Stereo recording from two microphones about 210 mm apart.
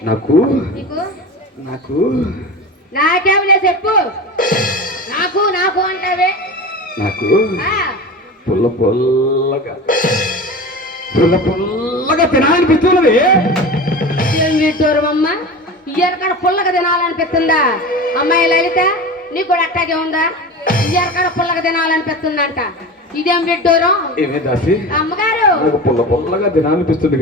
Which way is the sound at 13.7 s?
40° left (ahead or behind).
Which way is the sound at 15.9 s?
40° left (ahead or behind).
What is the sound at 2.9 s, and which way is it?
Speech, 40° left (ahead or behind).